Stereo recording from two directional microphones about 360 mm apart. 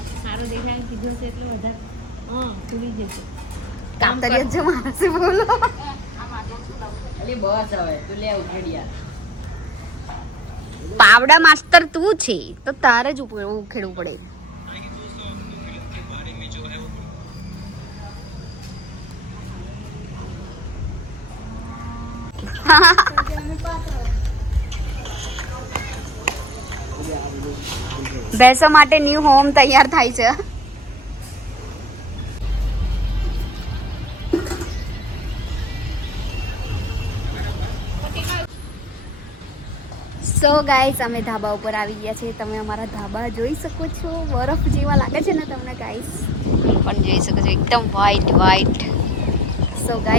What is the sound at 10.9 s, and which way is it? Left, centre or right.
A woman's voice, centre.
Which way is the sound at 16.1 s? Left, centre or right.
Centre.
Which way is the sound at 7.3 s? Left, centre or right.
Left.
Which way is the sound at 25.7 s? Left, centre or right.
Right.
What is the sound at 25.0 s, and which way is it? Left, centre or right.
Vehicle, centre.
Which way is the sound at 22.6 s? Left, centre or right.
Centre.